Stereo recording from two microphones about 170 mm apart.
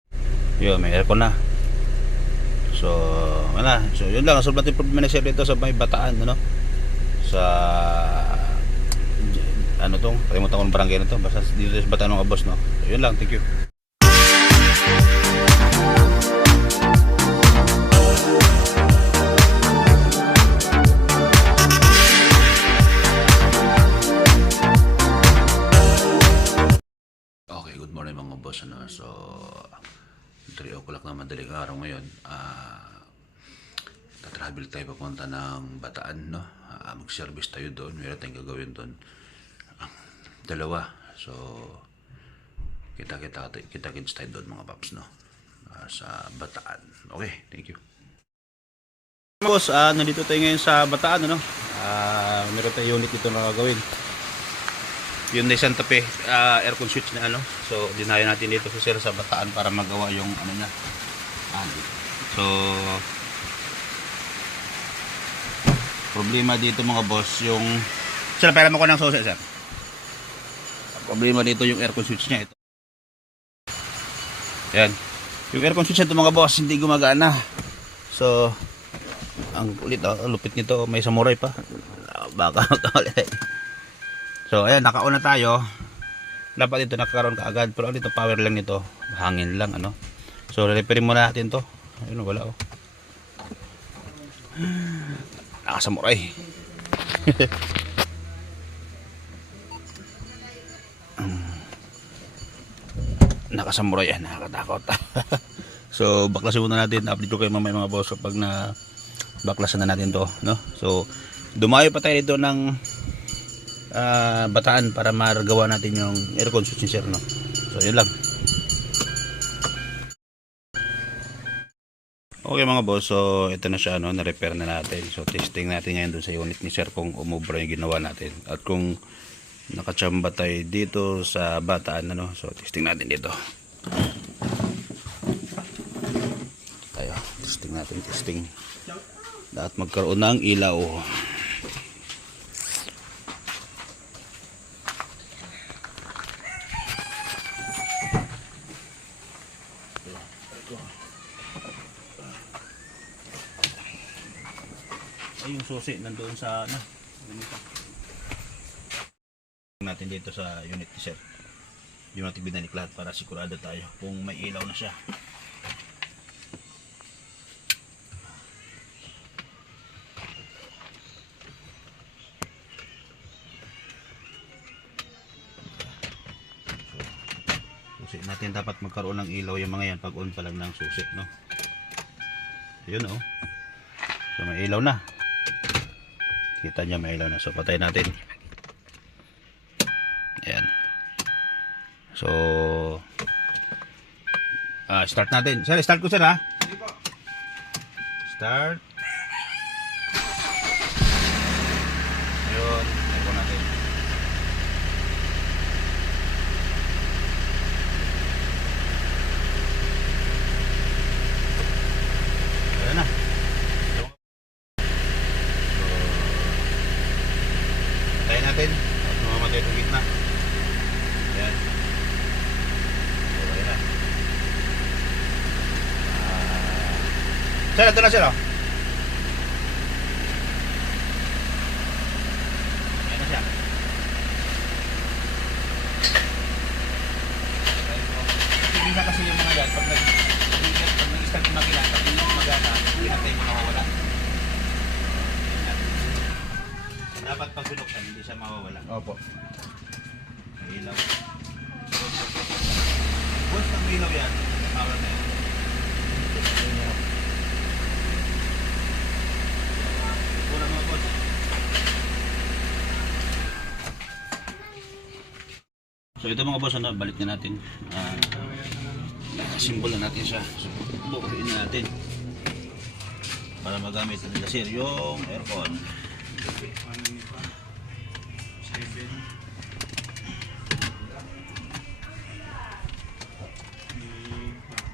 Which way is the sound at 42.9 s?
5° right (ahead or behind).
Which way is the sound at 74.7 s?
5° right (ahead or behind).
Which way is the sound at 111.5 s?
Centre (ahead or behind).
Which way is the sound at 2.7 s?
5° right (ahead or behind).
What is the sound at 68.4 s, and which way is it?
A man's voice, 10° right (ahead or behind).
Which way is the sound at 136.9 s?
25° right (ahead or behind).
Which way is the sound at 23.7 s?
Centre (ahead or behind).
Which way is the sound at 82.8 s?
Centre (ahead or behind).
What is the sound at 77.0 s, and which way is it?
Speech, 15° right (ahead or behind).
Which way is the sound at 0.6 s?
5° right (ahead or behind).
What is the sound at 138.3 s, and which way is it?
Speech, 10° right (ahead or behind).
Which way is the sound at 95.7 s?
5° left (ahead or behind).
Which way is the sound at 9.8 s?
10° left (ahead or behind).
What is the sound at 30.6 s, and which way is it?
Speech, centre (ahead or behind).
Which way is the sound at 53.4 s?
25° left (ahead or behind).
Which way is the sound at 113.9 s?
15° right (ahead or behind).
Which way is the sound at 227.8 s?
45° right (ahead or behind).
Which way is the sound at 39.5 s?
5° right (ahead or behind).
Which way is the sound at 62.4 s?
5° right (ahead or behind).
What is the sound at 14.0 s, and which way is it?
Music, centre (ahead or behind).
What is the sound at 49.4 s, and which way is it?
Speech, centre (ahead or behind).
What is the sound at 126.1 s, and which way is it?
Speech, 20° right (ahead or behind).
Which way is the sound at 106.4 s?
5° left (ahead or behind).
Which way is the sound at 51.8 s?
15° left (ahead or behind).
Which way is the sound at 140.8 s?
30° right (ahead or behind).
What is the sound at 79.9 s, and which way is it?
Speech, 5° left (ahead or behind).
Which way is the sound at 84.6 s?
15° left (ahead or behind).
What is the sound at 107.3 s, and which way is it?
A man's voice, 15° right (ahead or behind).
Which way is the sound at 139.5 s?
25° right (ahead or behind).